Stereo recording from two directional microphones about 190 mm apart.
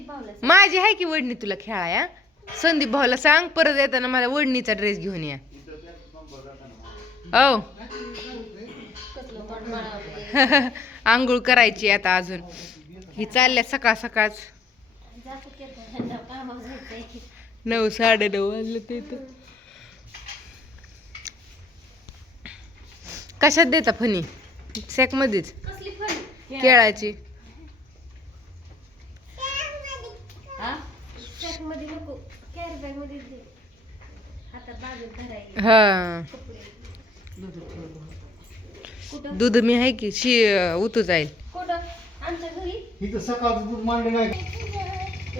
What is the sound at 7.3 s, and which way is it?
Speech, 5° right (ahead or behind).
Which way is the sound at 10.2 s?
15° right (ahead or behind).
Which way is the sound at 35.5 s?
30° right (ahead or behind).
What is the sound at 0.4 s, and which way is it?
A woman's voice, 15° right (ahead or behind).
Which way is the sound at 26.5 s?
20° right (ahead or behind).